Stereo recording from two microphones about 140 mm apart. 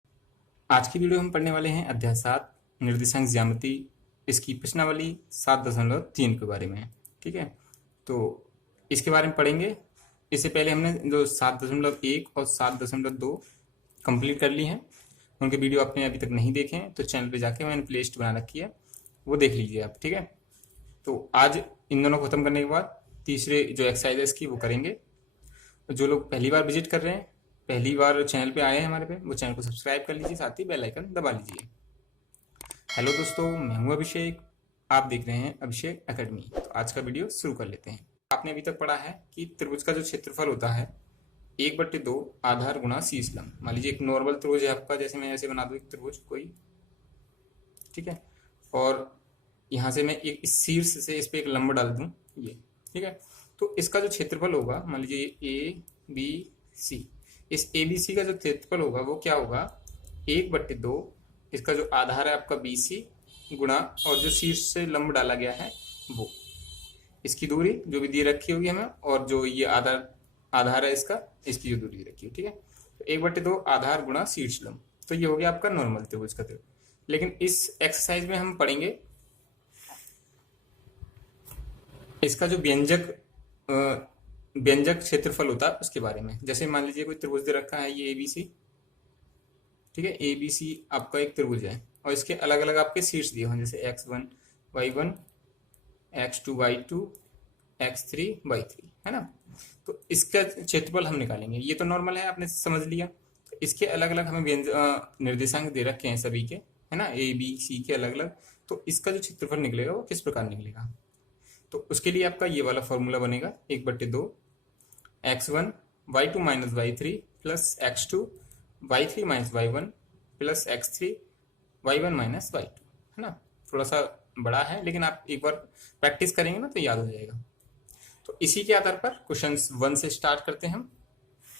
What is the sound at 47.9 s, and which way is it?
Speech, 50° left (ahead or behind).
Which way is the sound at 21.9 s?
55° left (ahead or behind).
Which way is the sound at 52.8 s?
45° left (ahead or behind).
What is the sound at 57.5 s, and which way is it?
Speech, 55° left (ahead or behind).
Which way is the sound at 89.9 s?
55° left (ahead or behind).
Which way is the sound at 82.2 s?
50° left (ahead or behind).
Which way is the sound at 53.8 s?
55° left (ahead or behind).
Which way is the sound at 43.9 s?
55° left (ahead or behind).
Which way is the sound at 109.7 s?
50° left (ahead or behind).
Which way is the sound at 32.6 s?
Centre (ahead or behind).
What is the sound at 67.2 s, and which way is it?
Speech, 55° left (ahead or behind).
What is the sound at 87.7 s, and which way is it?
Speech, 55° left (ahead or behind).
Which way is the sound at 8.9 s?
60° left (ahead or behind).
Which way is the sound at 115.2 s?
55° left (ahead or behind).